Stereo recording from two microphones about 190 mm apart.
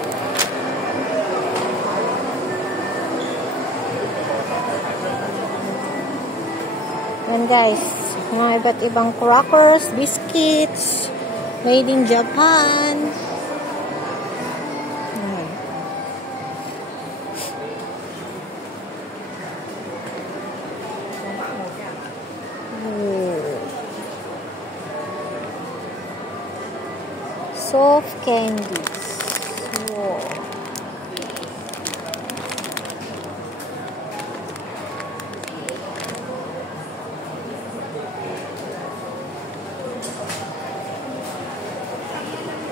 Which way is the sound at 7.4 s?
20° left (ahead or behind).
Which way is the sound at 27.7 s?
25° left (ahead or behind).